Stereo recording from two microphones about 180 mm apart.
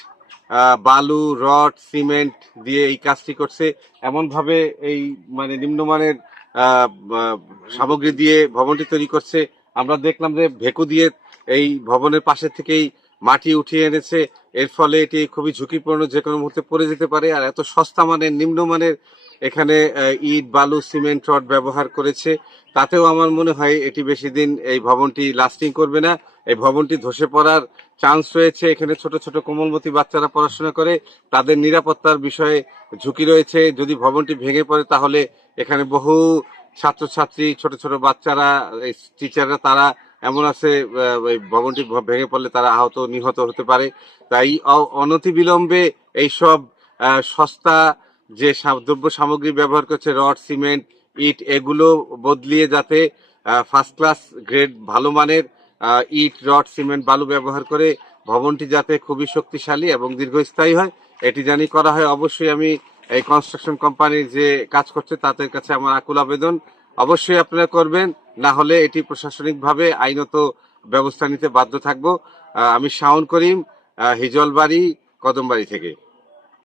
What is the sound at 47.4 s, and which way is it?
A man's voice, 5° right (ahead or behind).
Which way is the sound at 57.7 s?
25° right (ahead or behind).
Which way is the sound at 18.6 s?
5° right (ahead or behind).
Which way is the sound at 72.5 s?
25° right (ahead or behind).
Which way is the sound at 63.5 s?
5° right (ahead or behind).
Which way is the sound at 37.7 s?
30° right (ahead or behind).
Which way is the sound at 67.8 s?
25° right (ahead or behind).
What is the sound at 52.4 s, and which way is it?
A man's voice, 25° right (ahead or behind).